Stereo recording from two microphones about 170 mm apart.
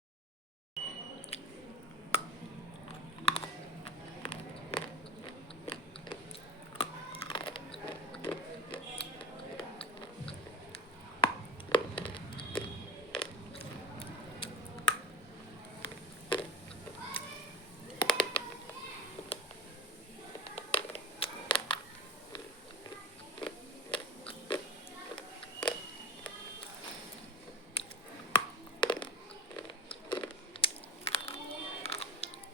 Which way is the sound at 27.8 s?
35° left (ahead or behind).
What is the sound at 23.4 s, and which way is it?
Biting, 30° left (ahead or behind).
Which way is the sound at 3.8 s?
30° left (ahead or behind).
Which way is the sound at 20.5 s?
35° left (ahead or behind).